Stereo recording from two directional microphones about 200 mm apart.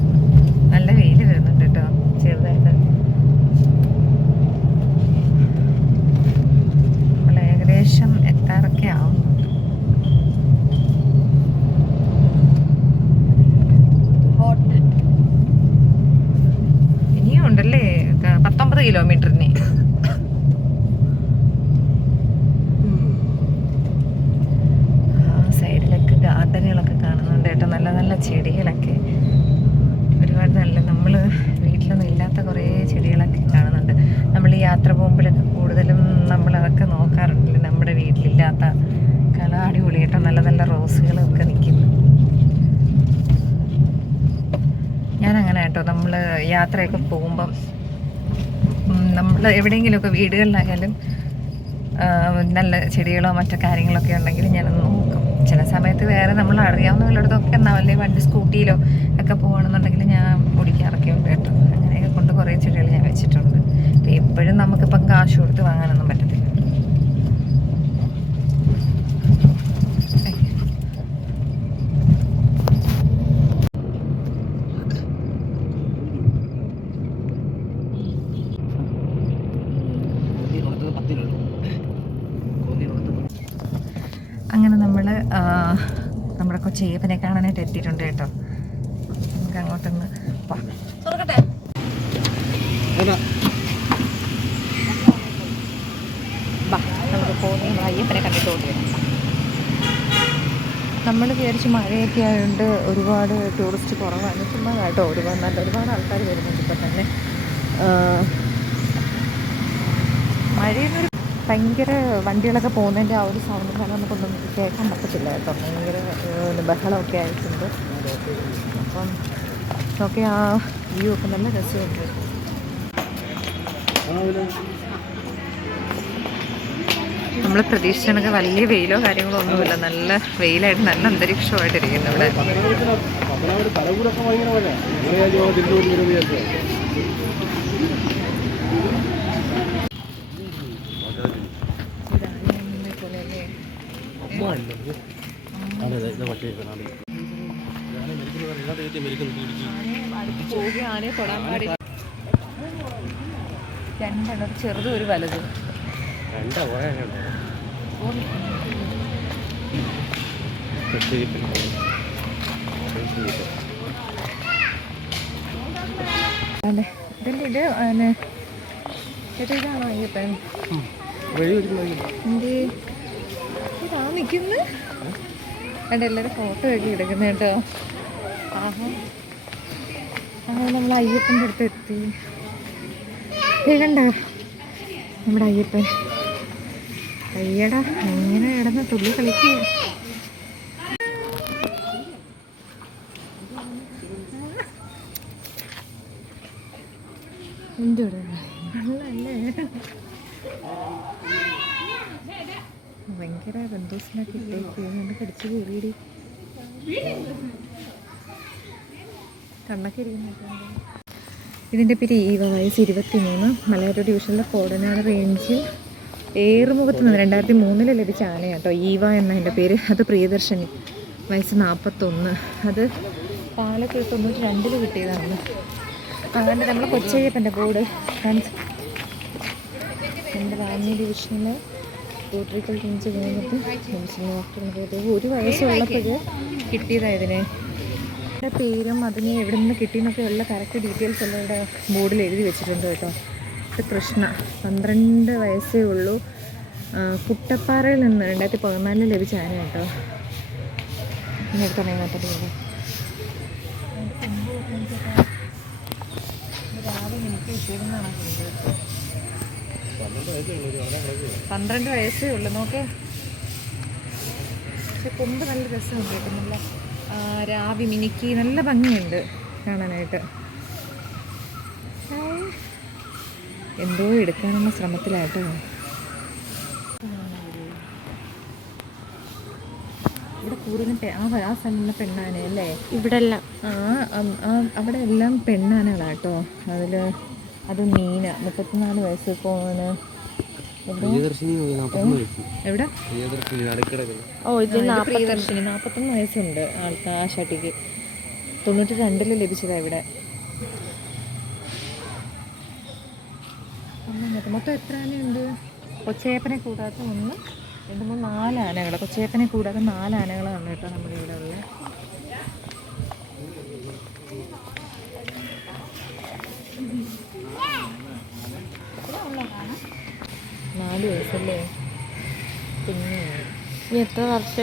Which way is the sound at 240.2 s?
35° right (ahead or behind).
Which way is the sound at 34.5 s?
5° left (ahead or behind).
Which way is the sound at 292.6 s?
45° left (ahead or behind).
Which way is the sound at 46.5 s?
5° left (ahead or behind).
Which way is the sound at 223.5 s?
40° right (ahead or behind).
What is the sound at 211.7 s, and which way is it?
Speech, 50° right (ahead or behind).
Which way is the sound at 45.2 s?
Centre (ahead or behind).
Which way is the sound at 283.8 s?
45° left (ahead or behind).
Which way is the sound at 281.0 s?
45° left (ahead or behind).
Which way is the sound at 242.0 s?
40° right (ahead or behind).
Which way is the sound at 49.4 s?
Centre (ahead or behind).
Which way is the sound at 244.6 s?
55° right (ahead or behind).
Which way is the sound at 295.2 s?
35° left (ahead or behind).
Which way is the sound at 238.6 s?
20° right (ahead or behind).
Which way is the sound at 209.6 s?
60° right (ahead or behind).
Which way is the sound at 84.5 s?
5° left (ahead or behind).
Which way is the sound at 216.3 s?
60° right (ahead or behind).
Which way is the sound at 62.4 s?
5° left (ahead or behind).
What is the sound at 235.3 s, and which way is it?
A woman's voice, 30° right (ahead or behind).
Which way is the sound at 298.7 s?
30° left (ahead or behind).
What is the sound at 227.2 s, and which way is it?
Speech, 40° right (ahead or behind).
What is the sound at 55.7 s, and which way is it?
Speech, centre (ahead or behind).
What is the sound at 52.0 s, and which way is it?
Speech, 5° left (ahead or behind).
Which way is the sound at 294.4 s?
10° right (ahead or behind).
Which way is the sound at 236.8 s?
55° right (ahead or behind).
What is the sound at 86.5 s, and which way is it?
A woman's voice, centre (ahead or behind).